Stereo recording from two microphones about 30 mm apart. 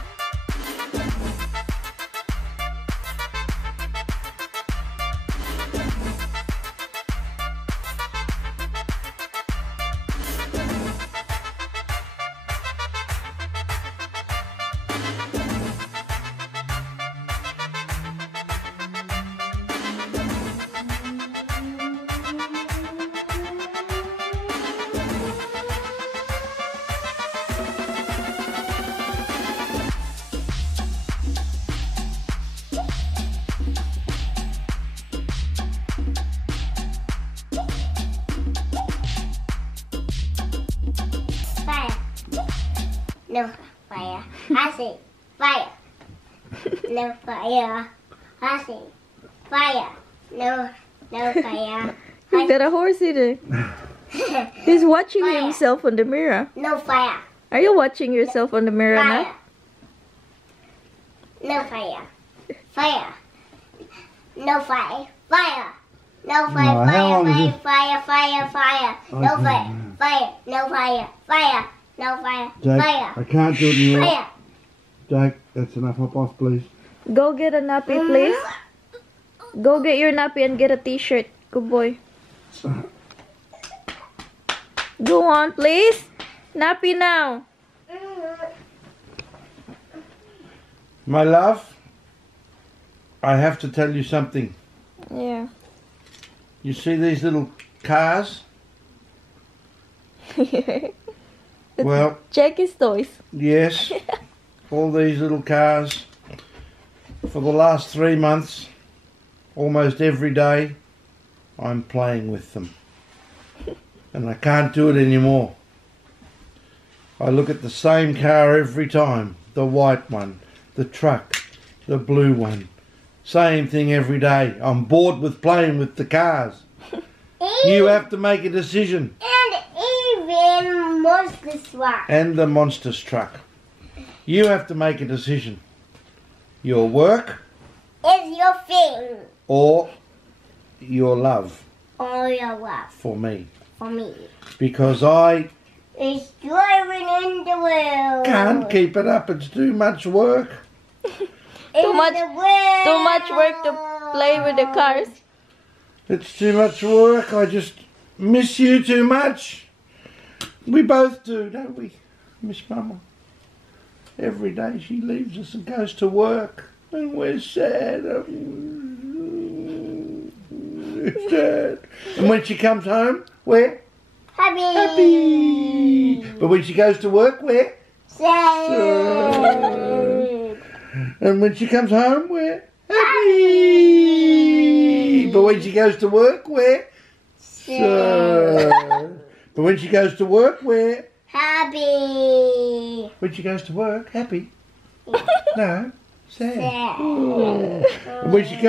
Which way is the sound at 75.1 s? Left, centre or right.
Centre.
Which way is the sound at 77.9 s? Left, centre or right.
Centre.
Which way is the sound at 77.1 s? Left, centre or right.
Left.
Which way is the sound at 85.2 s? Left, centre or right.
Centre.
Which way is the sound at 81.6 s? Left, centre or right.
Centre.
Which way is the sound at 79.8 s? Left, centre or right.
Left.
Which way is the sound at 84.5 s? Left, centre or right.
Left.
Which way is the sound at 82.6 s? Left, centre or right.
Centre.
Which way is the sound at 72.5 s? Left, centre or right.
Centre.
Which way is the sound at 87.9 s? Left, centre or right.
Left.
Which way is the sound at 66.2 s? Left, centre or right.
Centre.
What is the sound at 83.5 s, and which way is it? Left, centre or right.
Bouncing, left.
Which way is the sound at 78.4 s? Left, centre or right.
Centre.